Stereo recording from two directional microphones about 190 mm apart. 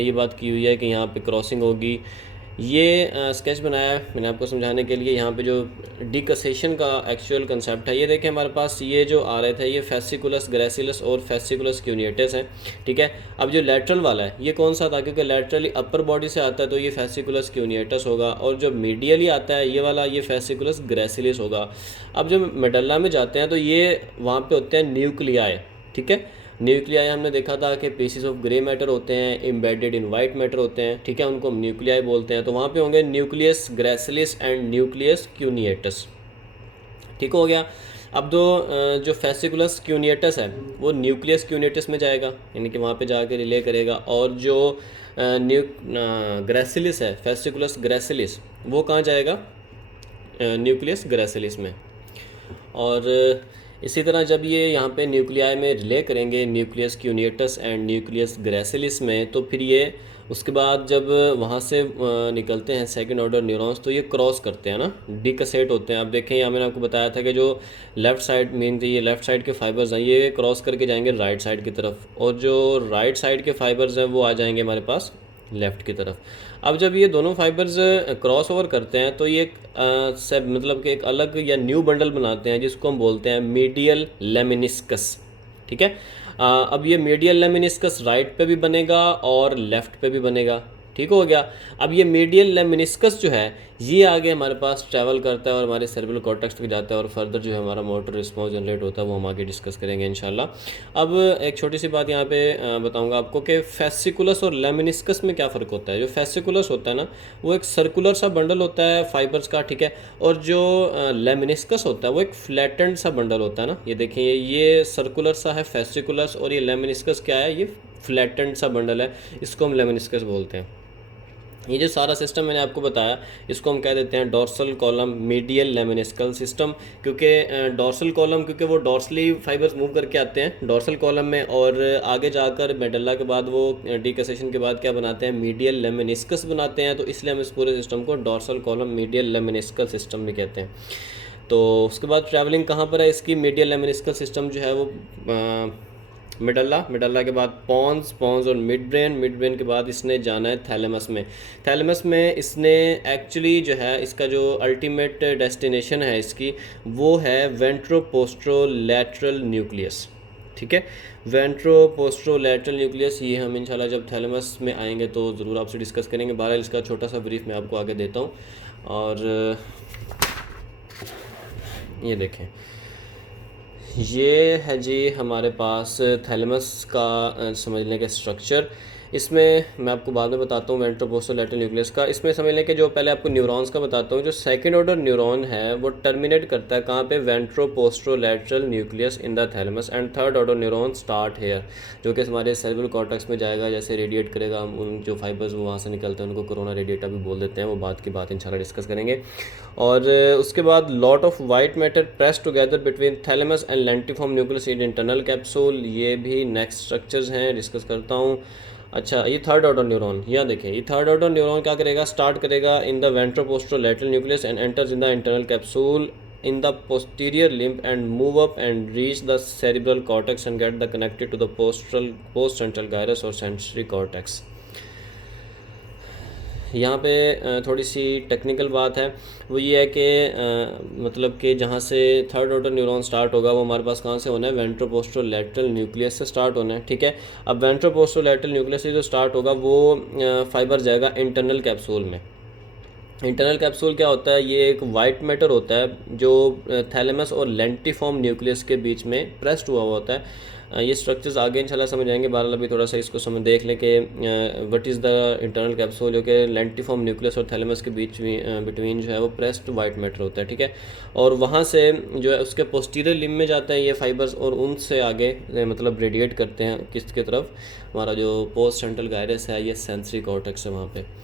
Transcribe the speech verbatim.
ये बात की हुई है कि यहाँ पे क्रॉसिंग होगी। ये स्केच बनाया है मैंने आपको समझाने के लिए। यहाँ पे जो डिकसेशन का एक्चुअल कंसेप्ट है, ये देखें हमारे पास ये जो आ रहे थे ये फेसिकुलस ग्रेसिलस और फेसिकुलस क्यूनियटस हैं, ठीक है। अब जो लेटरल वाला है ये कौन सा था, क्योंकि लेटरली अपर बॉडी से आता है तो ये फेसिकुलस क्यूनियटस होगा, और जो मीडियली आता है ये वाला ये फेसिकुलस ग्रेसिलस होगा। अब जब मेडल्ला में जाते हैं तो ये वहाँ पर होते हैं न्यूक्लियाई, ठीक है। न्यूक्लियाई हमने देखा था कि पीसेस ऑफ ग्रे मैटर होते हैं, एम्बेडेड इन वाइट मैटर होते हैं, ठीक है, उनको हम न्यूक्लियाई बोलते हैं। तो वहाँ पे होंगे न्यूक्लियस ग्रेसिलिस एंड न्यूक्लियस क्यूनियटस, ठीक हो गया। अब दो जो फेसिकुलस क्यूनियटस है वो न्यूक्लियस क्यूनियटस में जाएगा, यानी कि वहाँ पे जाके रिले करेगा, और जो न्यू ग्रेसिलिस है फेसिकुलस ग्रेसिलिस वो कहाँ जाएगा, न्यूक्लियस ग्रेसिलिस में। और इसी तरह जब ये यहाँ पे न्यूक्लियाई में रिले करेंगे न्यूक्लियस क्यूनियटस एंड न्यूक्लियस ग्रेसिलिस में, तो फिर ये उसके बाद जब वहाँ से निकलते हैं सेकंड ऑर्डर न्यूरॉन्स तो ये क्रॉस करते हैं ना, डिकसेट होते हैं। अब देखें यहाँ मैंने आपको बताया था कि जो लेफ़्ट साइड मीन ये लेफ़्ट साइड के फाइबर्स हैं ये क्रॉस करके जाएंगे राइट साइड की तरफ, और जो राइट साइड के फाइबर्स हैं वो आ जाएंगे हमारे पास लेफ़्ट की तरफ। अब जब ये दोनों फाइबर्स क्रॉस ओवर करते हैं तो ये सब मतलब कि एक अलग या न्यू बंडल बनाते हैं जिसको हम बोलते हैं मीडियल लेमिनिस्कस, ठीक है। आ, अब ये मीडियल लेमिनिस्कस राइट पे भी बनेगा और लेफ़्ट पे भी बनेगा, ठीक हो गया। अब ये मीडियल लेमिनिस्कस जो है ये आगे हमारे पास ट्रैवल करता है और हमारे सेरेब्रल कॉर्टेक्स तक जाता है, और फर्दर जो है हमारा मोटर रिस्पॉन्स जनरेट होता है वो हम आगे डिस्कस करेंगे इंशाल्लाह। अब एक छोटी सी बात यहाँ पे बताऊँगा आपको कि फेसिकुलस और लेमिनिस्कस में क्या फ़र्क होता है। जो फेसिकुलस होता है ना वो एक सर्कुलर सा बंडल होता है फाइबर्स का, ठीक है, और जो लेमिनिस्कस होता है वो एक फ्लैटेंड सा बंडल होता है ना। ये देखिए ये सर्कुलर सा है फेसिकुलस, और ये लेमिनिस्कस क्या है, ये फ्लैटेंड सा बंडल है, इसको हम लेमिनिस्कस बोलते हैं। ये जो सारा सिस्टम मैंने आपको बताया इसको हम कह देते हैं डॉर्सल कॉलम मीडियल लेमिनिस्कल सिस्टम, क्योंकि डॉर्सल कॉलम क्योंकि वो डॉर्सली फाइबर्स मूव करके आते हैं डॉर्सल कॉलम में, और आगे जाकर मेडल्ला के बाद वो डिकसेशन के बाद क्या बनाते हैं, मीडियल लेमिनिस्कस बनाते हैं। तो इसलिए हम इस पूरे सिस्टम को डॉर्सल कॉलम मीडियल लेमिनिस्कल सिस्टम भी कहते हैं। तो उसके बाद ट्रैवलिंग कहाँ पर है इसकी, मीडियल लेमिनिस्कल सिस्टम जो है वो आ, मेडल्ला, मेडल्ला के बाद पॉन्स, पॉन्स और मिड ब्रेन, मिड ब्रेन के बाद इसने जाना है थैलेमस में। थैलेमस में इसने एक्चुअली जो है इसका जो अल्टीमेट डेस्टिनेशन है इसकी वो है वेंट्रोपोस्ट्रोलैटरल न्यूक्लियस, ठीक है। वेंट्रोपोस्ट्रोलैटरल न्यूक्लियस ये हम इंशाल्लाह जब थैलेमस में आएंगे तो ज़रूर आपसे डिस्कस करेंगे। बहरहाल इसका छोटा सा ब्रीफ मैं आपको आगे देता हूँ। और ये देखें ये है जी हमारे पास थैलेमस का समझने के स्ट्रक्चर। इसमें मैं आपको बाद में बताता हूँ वेंट्रोपोस्ट्रोलैटरल न्यूक्लियस का। इसमें समझ लें कि जो पहले आपको न्यूरॉन्स का बताता हूँ, जो सेकंड ऑर्डर न्यूरॉन है वो टर्मिनेट करता है कहाँ पे, वेंट्रोपोस्ट्रोलैटरल nucleus in the thalamus, and third order neuron start hair, जो कि हमारे सेरेब्रल कॉर्टेक्स में जाएगा, जैसे रेडिएट करेगा, हम उन जो फाइबर्स वो वहाँ से निकलते हैं उनको कोरोना रेडिएटा भी बोल देते हैं, वो बात की बात इंशाल्लाह डिस्कस करेंगे। और उसके बाद lot of white matter press together between thalamus and lentiform nucleus in internal capsule, ये भी नेक्स्ट स्ट्रक्चर्स हैं, डिस्कस करता हूँ। अच्छा ये थर्ड ऑर्डर न्यूरॉन, यहाँ देखें ये थर्ड ऑर्डर न्यूरॉन क्या करेगा, स्टार्ट करेगा in the वेंट्रोपोस्ट्रोलैटरल nucleus and enters in the internal capsule in the posterior limb and move up and reach the cerebral cortex and get the connected to the postral postcentral gyrus or sensory cortex। यहाँ पे थोड़ी सी technical बात है, वो ये है कि मतलब कि जहाँ से थर्ड ऑर्डर न्यूरॉन स्टार्ट होगा वो हमारे पास कहाँ से होना है, वेंट्रोपोस्ट्रोलैटरल न्यूक्लियस से स्टार्ट होना है, ठीक है। अब वेंट्रोपोस्ट्रोलैटरल न्यूक्लियस से जो स्टार्ट होगा वो फाइबर जाएगा इंटरनल कैप्सूल में। इंटरनल कैप्सूल क्या होता है, ये एक वाइट मैटर होता है जो थैलेमस और लेंटिफॉर्म न्यूक्लियस के बीच में प्रेस्ड हुआ हुआ होता है। ये स्ट्रक्चर्स आगे इंशाल्लाह समझ आएंगे, बहरहाल अभी थोड़ा सा इसको समझ देख लें कि what is the internal capsule, जो कि लेंटिफॉर्म न्यूक्लियस और थैलेमस के बीच बिटवीन जो है वो प्रेस्ड वाइट मैटर होता है, ठीक है। और वहाँ से जो है उसके पोस्टीरियर लिम्ब में जाते हैं ये फाइबर्स, और उनसे आगे मतलब रेडिएट करते हैं किसकी तरफ, हमारा जो पोस्ट सेंट्रल गायरस है या सेंसरी कॉर्टेक्स है वहाँ पे।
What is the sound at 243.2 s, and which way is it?
Speech, 25° right (ahead or behind).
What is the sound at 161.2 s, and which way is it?
Speech, 40° right (ahead or behind).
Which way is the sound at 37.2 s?
30° right (ahead or behind).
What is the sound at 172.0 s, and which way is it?
Speech, 25° right (ahead or behind).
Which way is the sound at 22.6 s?
30° right (ahead or behind).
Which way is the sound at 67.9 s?
30° right (ahead or behind).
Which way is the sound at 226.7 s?
25° right (ahead or behind).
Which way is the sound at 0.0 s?
30° right (ahead or behind).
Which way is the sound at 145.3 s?
45° right (ahead or behind).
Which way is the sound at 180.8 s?
20° right (ahead or behind).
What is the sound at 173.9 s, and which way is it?
Speech, 20° right (ahead or behind).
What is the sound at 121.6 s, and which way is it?
Speech, 35° right (ahead or behind).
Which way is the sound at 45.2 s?
30° right (ahead or behind).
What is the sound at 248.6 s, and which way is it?
Speech, 25° right (ahead or behind).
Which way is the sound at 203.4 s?
25° right (ahead or behind).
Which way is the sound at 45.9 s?
45° right (ahead or behind).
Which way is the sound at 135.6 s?
35° right (ahead or behind).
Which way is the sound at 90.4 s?
30° right (ahead or behind).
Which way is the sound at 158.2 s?
35° right (ahead or behind).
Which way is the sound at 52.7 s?
35° right (ahead or behind).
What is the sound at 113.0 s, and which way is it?
Speech, 35° right (ahead or behind).